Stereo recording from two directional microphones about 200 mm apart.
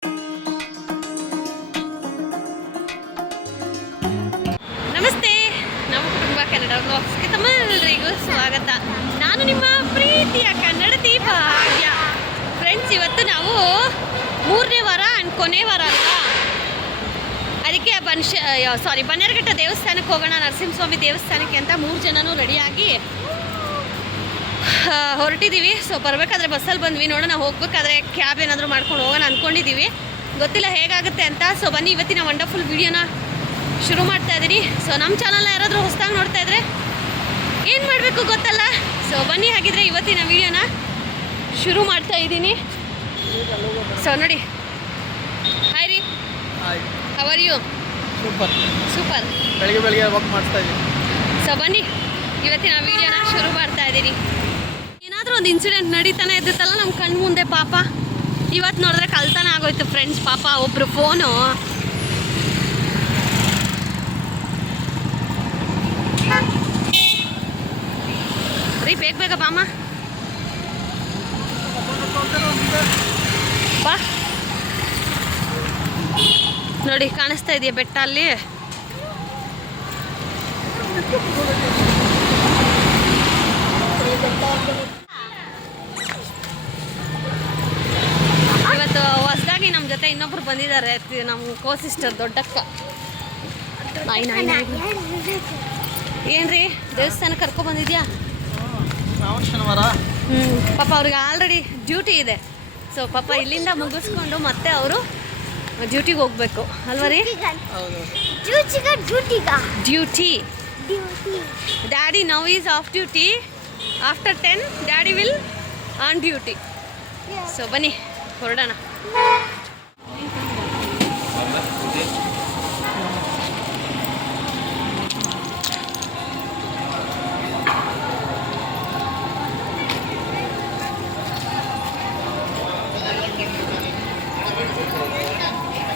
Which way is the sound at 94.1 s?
15° left (ahead or behind).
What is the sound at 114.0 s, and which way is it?
Speech, 10° left (ahead or behind).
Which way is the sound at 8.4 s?
5° left (ahead or behind).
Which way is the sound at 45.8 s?
20° right (ahead or behind).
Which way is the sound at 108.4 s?
Centre (ahead or behind).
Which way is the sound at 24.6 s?
Centre (ahead or behind).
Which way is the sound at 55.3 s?
5° left (ahead or behind).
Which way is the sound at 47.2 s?
20° right (ahead or behind).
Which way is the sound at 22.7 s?
20° left (ahead or behind).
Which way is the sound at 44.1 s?
10° right (ahead or behind).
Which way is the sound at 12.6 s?
5° left (ahead or behind).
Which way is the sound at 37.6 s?
Centre (ahead or behind).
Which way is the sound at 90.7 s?
10° left (ahead or behind).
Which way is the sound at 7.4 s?
5° left (ahead or behind).